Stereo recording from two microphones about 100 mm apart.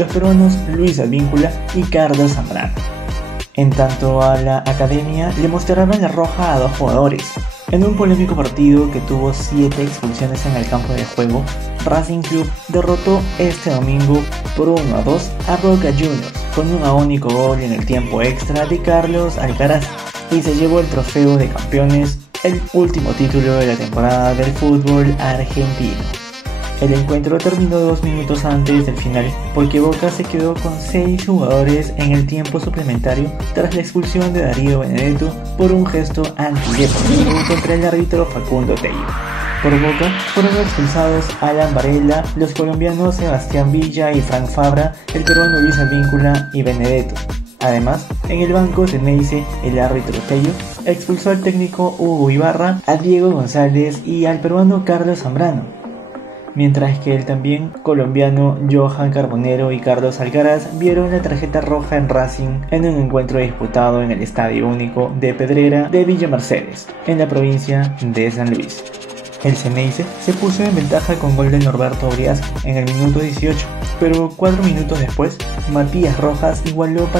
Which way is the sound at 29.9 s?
Centre (ahead or behind).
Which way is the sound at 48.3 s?
30° right (ahead or behind).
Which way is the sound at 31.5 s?
Centre (ahead or behind).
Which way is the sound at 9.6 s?
Centre (ahead or behind).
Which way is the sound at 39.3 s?
Centre (ahead or behind).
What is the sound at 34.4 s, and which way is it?
Speech, centre (ahead or behind).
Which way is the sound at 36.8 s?
Centre (ahead or behind).